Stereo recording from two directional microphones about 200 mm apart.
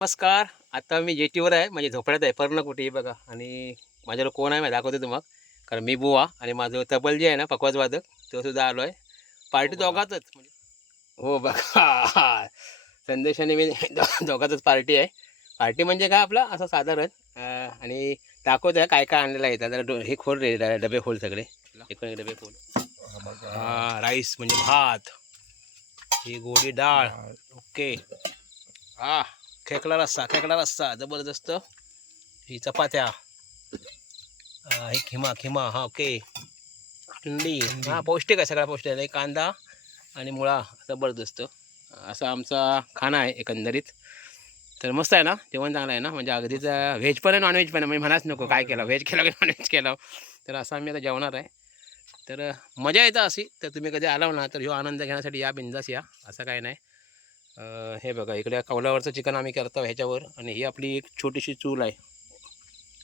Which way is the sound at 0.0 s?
Centre (ahead or behind).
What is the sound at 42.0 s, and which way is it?
Speech, 5° right (ahead or behind).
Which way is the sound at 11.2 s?
20° left (ahead or behind).